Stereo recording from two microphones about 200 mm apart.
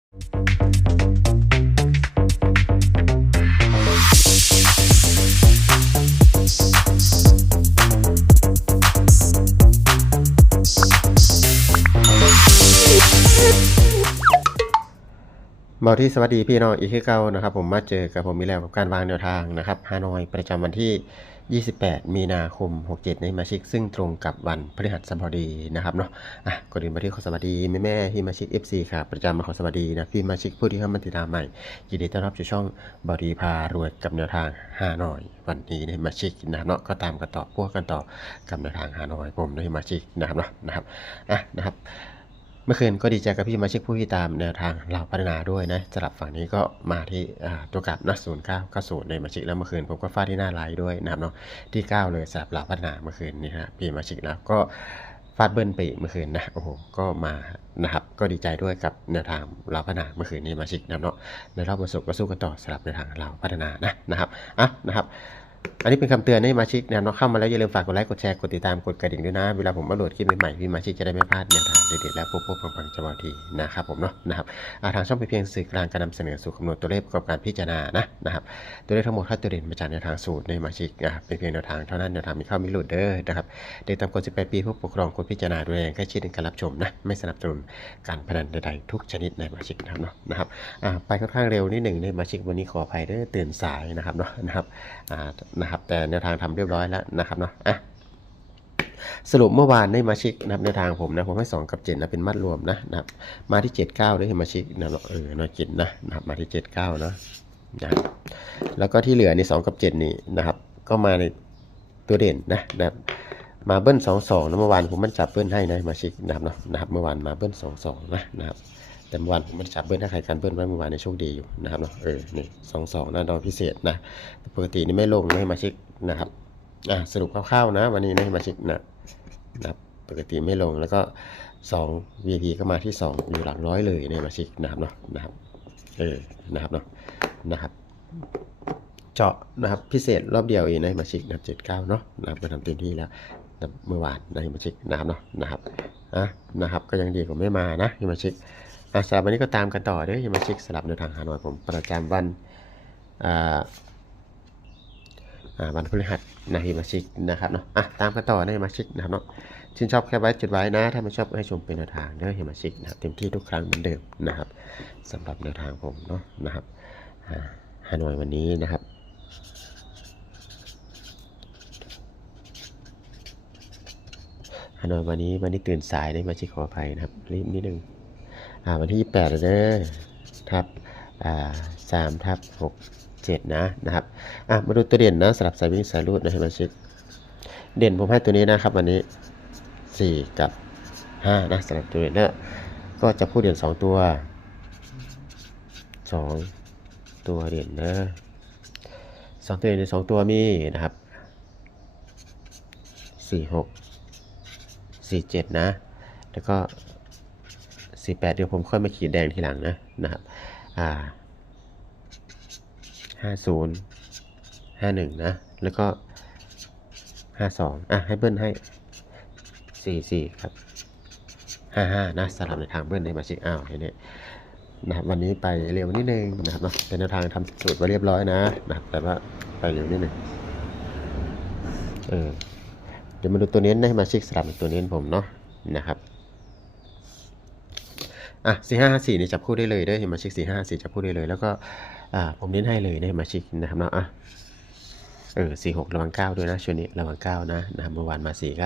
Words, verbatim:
บอที่สวัสดีพี่น้องอีกคือเก่านะครับผมมาเจอกับผมมีแล้วกับการวางแนวทางนะครับฮานอยประจำวันที่ยี่สิบแปดมีนาคมหกสิบเจ็ดในมาชิกซึ่งตรงกับวันพฤหัสบดีนะครับเนาะอ่ะก่อนอื่นมาที่ขอสวัสดีแม่แม่พี่มาชิก เอฟ ซี ครับประจำมาขอสวัสดีนะพี่มาชิกผู้ที่เข้ามาติดตามใหม่ยินดีต้อนรับสู่ช่องบอดีพารวยกับแนวทางฮานอยวันนี้ในมาชิกนะเนาะก็ตามกันต่อพวกกันต่อกับแนวทางฮานอยผมในมาชิกนะครับเนาะนะครับอ่ะนะครับเมื่อคืนก็ดีใจกับพี่มาชิกผู้ที่ตามแนวทางเราพัฒนาด้วยนะสลับฝั่งนี้ก็มาที่ตัวกลับนะศูนย์เก้าเก้าศูนย์ในมาชิกแล้วเมื่อคืนผมก็ฟาดที่หน้าไลน์ด้วยนะครับเนาะที่เก้าเลยสลับเราพัฒนาเมื่อคืนนี่ฮะพี่มาชิกนะก็ฟาดเบิ้ลไปเมื่อคืนนะโอ้โหก็มานะครับก็ดีใจด้วยกับแนวทางเราพัฒนาเมื่อคืนนี้มาชิกนะเนาะในรอบวันศุกร์ก็สู้กันต่อสลับแนวทางเราพัฒนานะนะครับอ่ะนะครับอันนี้เป็นคำเตือนให้มาชิกนะเนาะเข้ามาแล้วอย่าลืมฝากกดไลค์กดแชร์กดติดตามกดกระดิ่งด้วยนะเวลาผมอัปโหลดคลิปใหม่ๆพี่มาชิกจะได้ไม่พลาดแนวทางเด็ดๆและปุ๊บปุ๊บปังๆจะบอกทีนะครับผมเนาะนะครับทางช่องเป็นเพียงสื่อกลางการนำเสนอสู่คำนวณตัวเลขประกอบการพิจารณานะนะครับตัวเลขทั้งหมดถ้าตัวเด่นมาจากแนวทางสูตรในมาชิกอ่ะเป็นเพียงแนวทางเท่านั้นแนวทางมีเข้ามีหลุดเด้อนะครับเด็กต่ำกว่าสิบแปดปีผู้ปกครองควรพิจารณาด้วยแค่ชิดในการรับชมนะไม่สนับสนุนการพนันใดๆทุกชนิดในมาชิกนะครับเนาะนะครับอ่าไปค่อนข้างเร็วนิดหนึ่งในมาชิกวันนี้ขออภัยด้วยตื่นสายนะครับเนาะนะครับอ่านะครับแต่แนวทางทำเรียบร้อยแล้วนะครับเนาะอ่ะสรุปเมื่อวานได้มาชิกนะครับในทางผมนะผมให้สองกับเจ็ดนะเป็นมัดรวมนะนะครับมาที่เจ็ดเก้าได้มาชิกนะเออน้อยจิตนะนะครับมาที่เจ็ดเก้านะนะแล้วก็ที่เหลือนี่สองกับเจ็ดนี่นะครับก็มาในตัวเด่นนะนะครับมาเบิ้ลสองสองนะเมื่อวานผมมันจับเบิ้ลให้นะมาชิกนะครับเนาะนะครับเมื่อวานมาเบิ้ลสองสองนะนะครับแต่เมื่อวานผมมันจับเบิ้ลถ้าใครกันเบิ้ลไว้เมื่อวานในโชคดีอยู่นะครับเนาะเออนี่สองสองนะดอกพิเศษนะปกตินี่ไม่ลงนะมาชิกนะครับอ่ะสรุปคร่าวๆนะวันนี้นะมาชิกนะนะครับปกติไม่ลงแล้วก็สอง วี ไอ พี ก็มาที่สองอยู่หลักร้อยเลยในมาชิกนะครับเนาะนะครับเออนะครับเนาะนะครับเจาะนะครับพิเศษรอบเดียวเองในมาชิกนะเจ็ดเก้าเนาะนะครับก็ทำเต็มที่แล้วเมื่อวานในมาชิกนะครับเนาะนะครับอ่ะนะครับก็ยังดีกว่าไม่มานะในมาชิกอ่ะสำหรับวันนี้ก็ตามกันต่อเด้อในมาชิกสลับในทางฮานอยผมประจำวันอ่าวันพฤหัสนะฮิมาชิกนะครับเนาะอ่ะตามกันต่อนะฮิมาชิกนะครับเนาะชื่นชอบแค่ไว้จุดไว้นะถ้าไม่ชอบให้ชมเป็นแนวทางเด้อฮิมาชิกนะครับเต็มที่ทุกครั้งเหมือนเดิมนะครับสำหรับแนวทางผมเนาะนะครับฮานอยวันนี้นะครับฮานอยวันนี้วันนี้ตื่นสายนะฮิมาชิกขออภัยนะครับรีบนิดนึงอ่าวันที่ยี่สิบแปดเด้อทับอ่าสามทับหกเจ็ดนะนะครับอ่ะมาดูตัวเด่นนะสลับสายวิ่งสายรูดนะให้มาเช็คเด่นผมให้ตัวนี้นะครับวันนี้สี่กับห้านะสลับตัวเด่นนะก็จะพูดเด่นสองตัวสองตัวเด่นนะสองตัวเด่นสองตัวมีนะครับสี่หกสี่เจ็ดนะแล้วก็สี่แปดเดี๋ยวผมค่อยมาขีดแดงทีหลังนะนะครับอ่าห้าศูนย์ห้าหนึ่งนะแล้วก็ห้าสองอ่ะให้เบิ้ลให้สี่สี่ครับห้าห้านะสลับในทางเบิ้ลในมาชิกอ้าวเห็นไหมนะครับวันนี้ไปเร็วนิดนึงนะครับเนาะเป็นแนวทางทำสูตรไว้เรียบร้อยนะนะครับแต่ว่าไปเร็วนิดนึงเออเดี๋ยวมาดูตัวเน้นให้มาชิกสลับตัวเน้นผมเนาะนะครับอ่ะสี่ห้าสี่นี่จับคู่ได้เลยด้วยเห็นมาชิกสี่ห้าสี่จับคู่ได้เลยแล้วก็อ่าผมเน้นให้เลยนะมาชิกนะครับเนาะอ่ะเออสี่หกระวังเก้าด้วยนะช่วงนี้ระวังเก้านะนะครับเมื่อวานมาสี่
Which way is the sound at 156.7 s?
15° right (ahead or behind).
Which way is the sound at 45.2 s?
Centre (ahead or behind).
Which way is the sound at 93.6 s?
Centre (ahead or behind).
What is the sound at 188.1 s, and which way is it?
Speech, 20° left (ahead or behind).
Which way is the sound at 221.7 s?
5° left (ahead or behind).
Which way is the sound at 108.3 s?
15° left (ahead or behind).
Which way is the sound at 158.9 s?
5° left (ahead or behind).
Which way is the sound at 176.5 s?
15° left (ahead or behind).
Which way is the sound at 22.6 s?
15° right (ahead or behind).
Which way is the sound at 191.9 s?
5° left (ahead or behind).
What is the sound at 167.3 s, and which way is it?
Speech, 20° left (ahead or behind).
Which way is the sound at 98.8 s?
15° left (ahead or behind).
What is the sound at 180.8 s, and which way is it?
Speech, 15° left (ahead or behind).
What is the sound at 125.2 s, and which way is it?
Speech, 10° left (ahead or behind).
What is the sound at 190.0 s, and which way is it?
Speech, 25° left (ahead or behind).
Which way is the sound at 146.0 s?
10° left (ahead or behind).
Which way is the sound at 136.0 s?
35° left (ahead or behind).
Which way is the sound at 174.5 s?
20° left (ahead or behind).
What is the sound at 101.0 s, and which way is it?
Speech, 10° left (ahead or behind).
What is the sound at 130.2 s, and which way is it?
Speech, 35° left (ahead or behind).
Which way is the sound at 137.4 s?
25° left (ahead or behind).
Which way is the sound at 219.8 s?
5° left (ahead or behind).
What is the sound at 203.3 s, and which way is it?
Speech, 10° left (ahead or behind).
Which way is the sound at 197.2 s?
10° left (ahead or behind).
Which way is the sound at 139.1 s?
30° left (ahead or behind).